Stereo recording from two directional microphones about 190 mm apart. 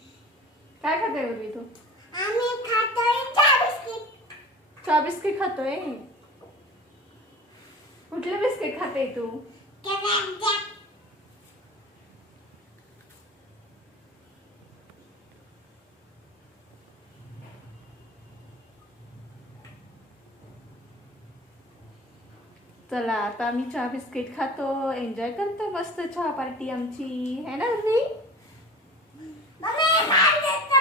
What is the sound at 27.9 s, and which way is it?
Speech, 15° right (ahead or behind).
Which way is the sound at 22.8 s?
Centre (ahead or behind).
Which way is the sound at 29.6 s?
20° left (ahead or behind).